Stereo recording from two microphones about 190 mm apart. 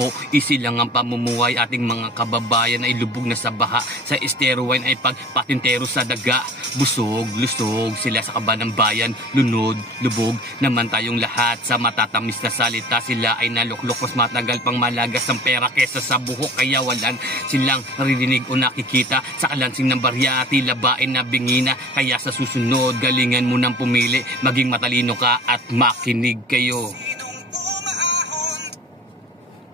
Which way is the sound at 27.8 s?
70° right (ahead or behind).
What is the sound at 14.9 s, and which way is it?
Speech, 55° right (ahead or behind).